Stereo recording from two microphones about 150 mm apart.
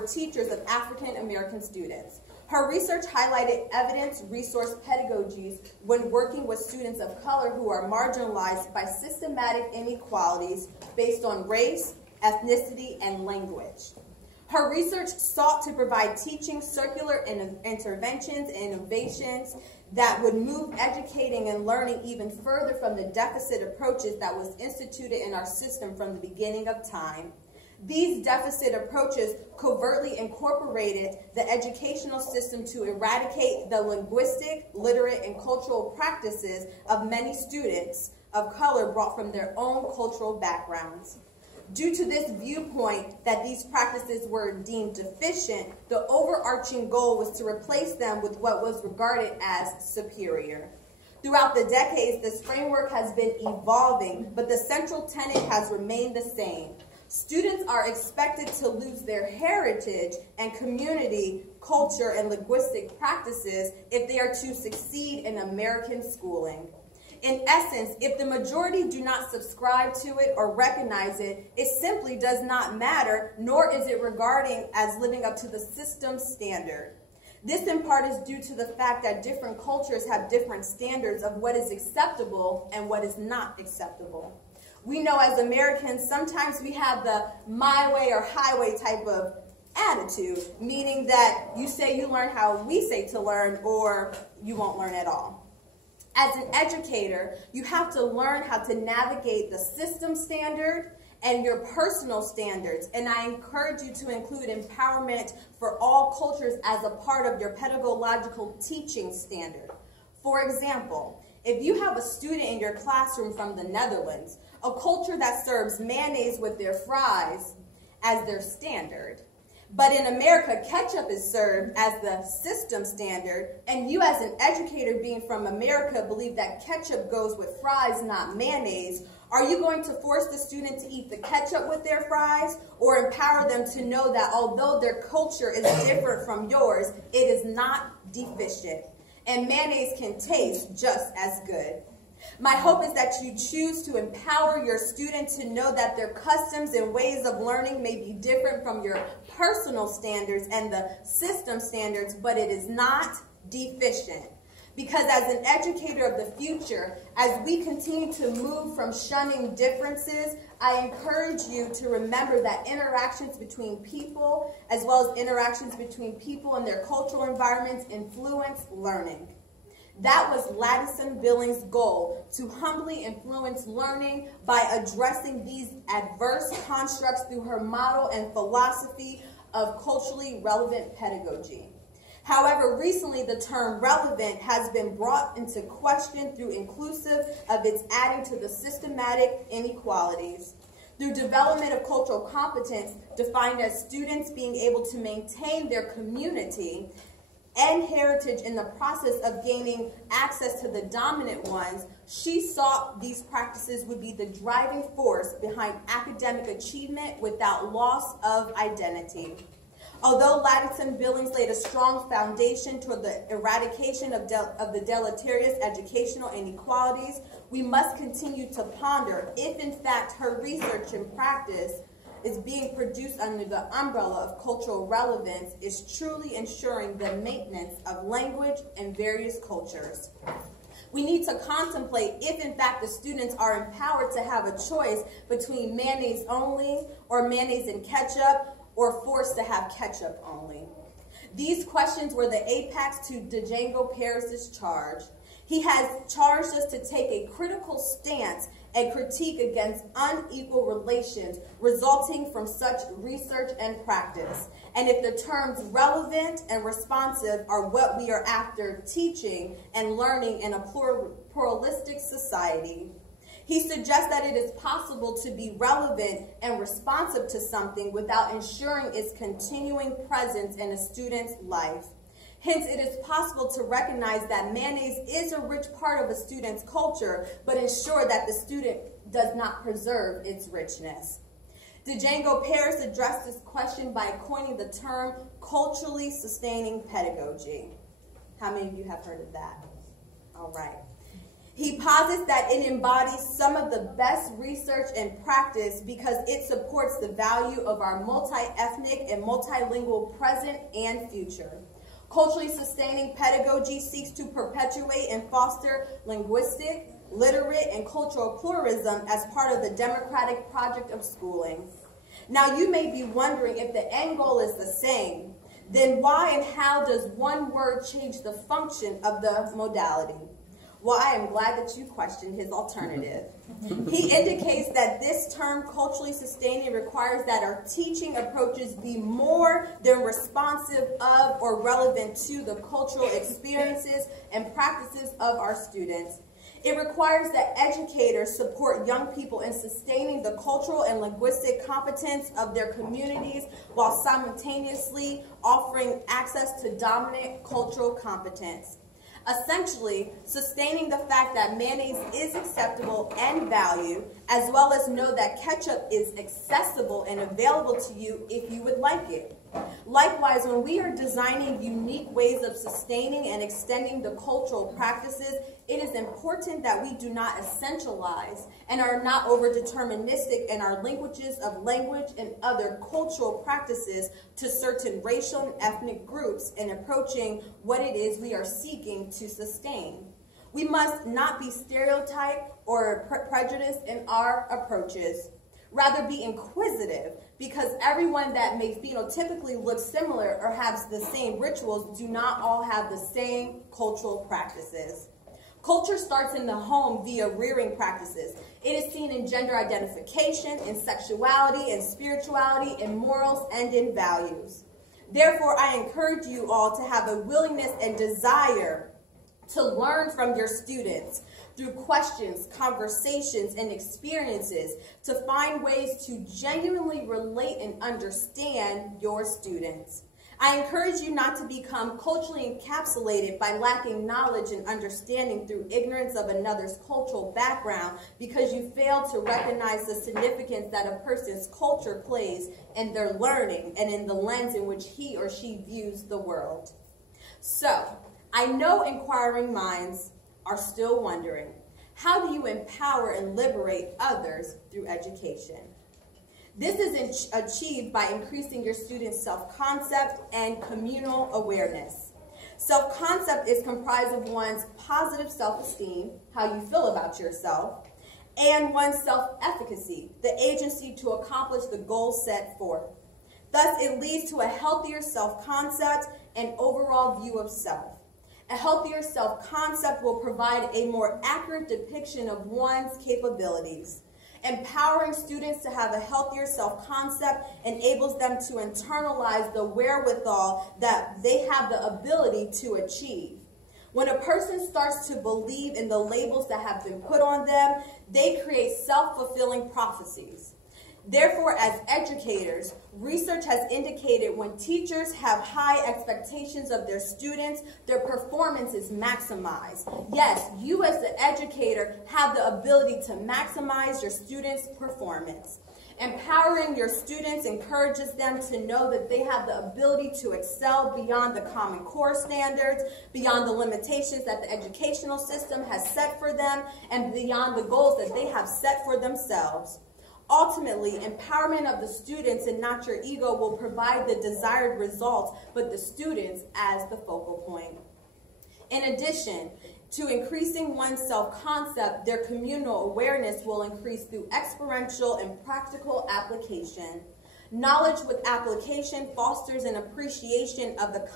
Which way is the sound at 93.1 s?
15° left (ahead or behind).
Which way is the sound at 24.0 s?
20° left (ahead or behind).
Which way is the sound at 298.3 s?
20° left (ahead or behind).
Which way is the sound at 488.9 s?
25° left (ahead or behind).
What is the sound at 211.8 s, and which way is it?
A woman's voice, 25° left (ahead or behind).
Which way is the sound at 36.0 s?
20° left (ahead or behind).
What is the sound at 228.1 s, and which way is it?
A woman's voice, 20° left (ahead or behind).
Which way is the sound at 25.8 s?
20° left (ahead or behind).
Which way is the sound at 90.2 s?
20° left (ahead or behind).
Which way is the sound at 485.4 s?
20° left (ahead or behind).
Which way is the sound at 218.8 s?
25° left (ahead or behind).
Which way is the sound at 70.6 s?
20° left (ahead or behind).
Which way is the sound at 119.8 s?
20° left (ahead or behind).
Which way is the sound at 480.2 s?
20° left (ahead or behind).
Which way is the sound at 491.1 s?
20° left (ahead or behind).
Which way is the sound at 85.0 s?
20° left (ahead or behind).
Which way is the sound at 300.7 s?
20° left (ahead or behind).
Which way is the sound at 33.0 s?
15° left (ahead or behind).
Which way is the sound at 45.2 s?
20° left (ahead or behind).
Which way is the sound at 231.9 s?
25° left (ahead or behind).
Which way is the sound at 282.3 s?
20° left (ahead or behind).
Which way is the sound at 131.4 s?
20° left (ahead or behind).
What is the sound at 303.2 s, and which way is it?
A woman's voice, 20° left (ahead or behind).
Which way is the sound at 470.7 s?
20° left (ahead or behind).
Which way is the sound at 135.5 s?
20° left (ahead or behind).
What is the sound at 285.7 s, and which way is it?
A woman's voice, 20° left (ahead or behind).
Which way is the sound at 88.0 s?
20° left (ahead or behind).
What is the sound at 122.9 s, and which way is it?
A woman's voice, 20° left (ahead or behind).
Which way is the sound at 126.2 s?
20° left (ahead or behind).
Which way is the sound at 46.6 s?
20° left (ahead or behind).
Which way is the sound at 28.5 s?
20° left (ahead or behind).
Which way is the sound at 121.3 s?
20° left (ahead or behind).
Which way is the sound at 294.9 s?
20° left (ahead or behind).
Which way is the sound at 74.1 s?
20° left (ahead or behind).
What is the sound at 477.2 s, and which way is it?
A woman's voice, 20° left (ahead or behind).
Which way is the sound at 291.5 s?
20° left (ahead or behind).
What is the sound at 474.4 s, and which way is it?
A woman's voice, 20° left (ahead or behind).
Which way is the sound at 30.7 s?
20° left (ahead or behind).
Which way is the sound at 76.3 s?
20° left (ahead or behind).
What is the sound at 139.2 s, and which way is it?
A woman's voice, 20° left (ahead or behind).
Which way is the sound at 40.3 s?
15° left (ahead or behind).